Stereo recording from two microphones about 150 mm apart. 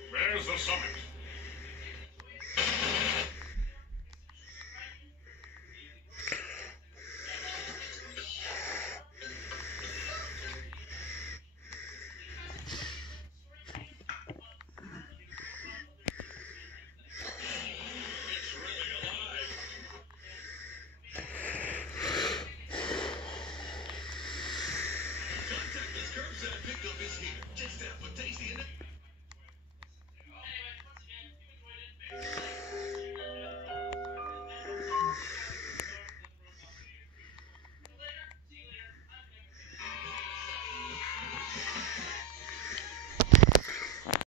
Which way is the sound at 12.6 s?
30° left (ahead or behind).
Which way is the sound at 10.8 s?
15° left (ahead or behind).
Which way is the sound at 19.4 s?
15° left (ahead or behind).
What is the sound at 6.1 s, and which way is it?
Wheeze, 15° left (ahead or behind).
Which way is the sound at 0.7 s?
15° left (ahead or behind).